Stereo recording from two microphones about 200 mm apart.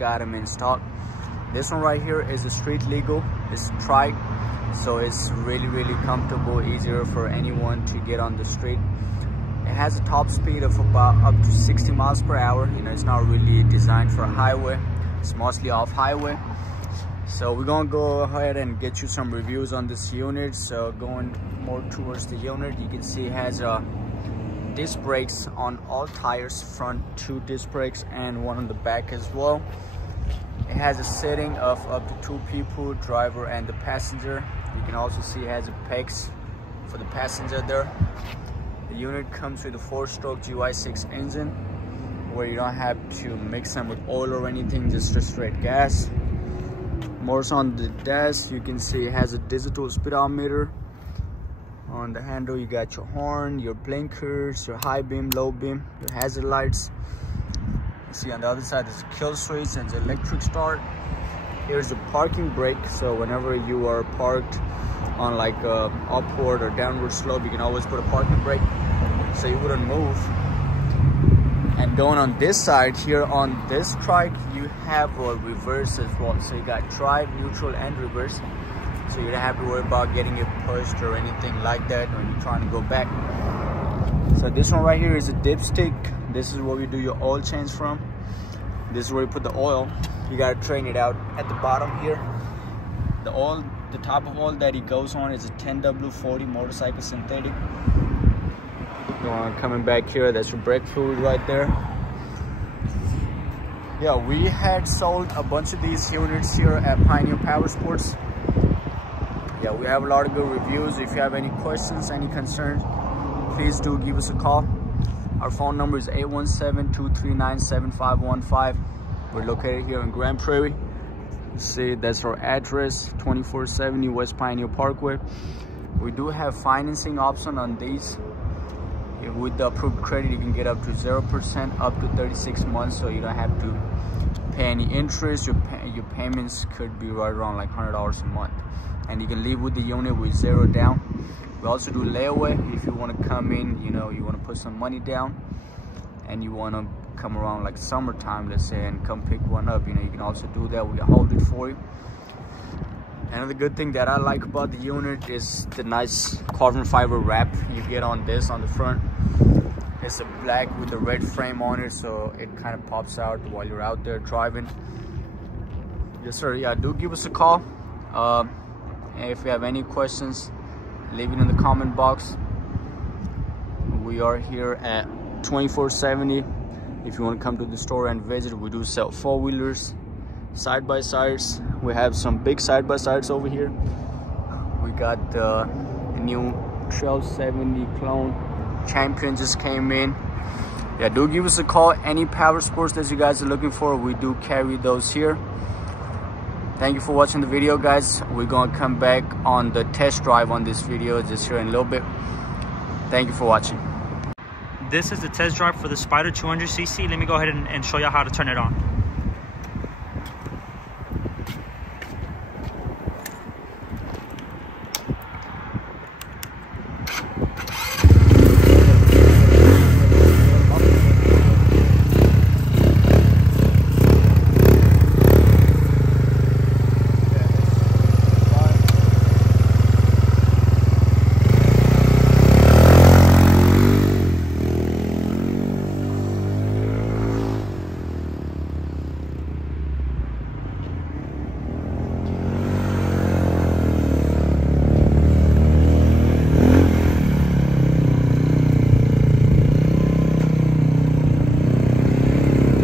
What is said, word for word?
got them in stock. This one right here is a street legal. It's trike, so it's really really comfortable, easier for anyone to get on the street. It has a top speed of about up to sixty miles per hour. You know, it's not really designed for a highway. It's mostly off highway. So we're gonna go ahead and get you some reviews on this unit. So going more towards the unit, you can see it has a disc brakes on all tires, front two disc brakes and one on the back as well. It has a sitting of up to two people, driver and the passenger. You can also see it has a pegs for the passenger there. The unit comes with a four-stroke G Y six engine, where you don't have to mix them with oil or anything, just a straight gas. More on the dash, you can see it has a digital speedometer. On the handle, you got your horn, your blinkers, your high beam, low beam, your hazard lights. You see on the other side, there's a kill switch and the electric start. Here's a parking brake, so whenever you are parked on like a upward or downward slope, you can always put a parking brake so you wouldn't move. And going on this side here on this trike, you have a reverse as well. So you got drive, neutral and reverse. So you don't have to worry about getting it pushed or anything like that when you're trying to go back. So this one right here is a dipstick. This is where we do your oil change from. This is where you put the oil. You gotta drain it out at the bottom here. The oil, the type of oil that it goes on is a ten W forty motorcycle synthetic. Uh, coming back here, that's your brake fluid right there. Yeah, we had sold a bunch of these units here at Pioneer Powersports. Yeah, we have a lot of good reviews. If you have any questions, any concerns, please do give us a call. Our phone number is eight one seven, two three nine, seven five one five. We're located here in Grand Prairie. You see, that's our address, twenty-four seventy West Pioneer Parkway. We do have financing option on these. With the approved credit, you can get up to zero percent up to thirty-six months, so you don't have to pay any interest. Your, pay, your payments could be right around like one hundred dollars a month. And you can leave with the unit with zero down. We also do layaway if you want to come in, you know, you want to put some money down and you want to come around like summertime, let's say, and come pick one up. You know, you can also do that. We can hold it for you. Another good thing that I like about the unit is the nice carbon fiber wrap you get on this on the front. It's a black with a red frame on it, so it kind of pops out while you're out there driving. Yes sir, yeah, do give us a call. Uh, if you have any questions, leave it in the comment box. We are here at twenty-four seventy. If you want to come to the store and visit, we do sell four-wheelers, side-by-sides. We have some big side-by-sides over here. We got the new twelve seventy clone Champion just came in. Yeah, do give us a call. Any power sports that you guys are looking for, we do carry those here. Thank you for watching the video, guys. We're gonna come back on the test drive on this video just here in a little bit. Thank you for watching. This is the test drive for the Spyder two hundred C C. Let me go ahead and, and show you how to turn it on.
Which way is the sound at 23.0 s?
10° left (ahead or behind).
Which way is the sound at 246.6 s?
Centre (ahead or behind).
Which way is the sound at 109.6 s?
15° left (ahead or behind).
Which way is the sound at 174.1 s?
5° left (ahead or behind).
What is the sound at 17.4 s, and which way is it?
Speech, 10° left (ahead or behind).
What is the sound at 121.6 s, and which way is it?
Speech, 10° left (ahead or behind).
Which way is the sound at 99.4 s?
10° left (ahead or behind).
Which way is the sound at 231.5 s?
5° left (ahead or behind).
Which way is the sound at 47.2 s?
15° left (ahead or behind).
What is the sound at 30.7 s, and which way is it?
Speech, 10° left (ahead or behind).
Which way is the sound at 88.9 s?
15° left (ahead or behind).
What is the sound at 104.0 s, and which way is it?
Speech, 15° left (ahead or behind).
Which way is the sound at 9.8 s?
10° left (ahead or behind).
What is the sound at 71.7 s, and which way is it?
Speech, 25° left (ahead or behind).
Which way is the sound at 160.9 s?
10° left (ahead or behind).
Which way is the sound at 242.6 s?
Centre (ahead or behind).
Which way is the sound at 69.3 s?
15° left (ahead or behind).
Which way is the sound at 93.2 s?
25° left (ahead or behind).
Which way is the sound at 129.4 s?
10° left (ahead or behind).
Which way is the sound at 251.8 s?
Centre (ahead or behind).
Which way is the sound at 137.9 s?
10° left (ahead or behind).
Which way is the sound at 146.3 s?
10° left (ahead or behind).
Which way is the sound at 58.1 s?
15° left (ahead or behind).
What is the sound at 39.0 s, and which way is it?
Speech, 10° left (ahead or behind).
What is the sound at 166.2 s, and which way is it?
Speech, 10° left (ahead or behind).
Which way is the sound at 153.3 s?
15° left (ahead or behind).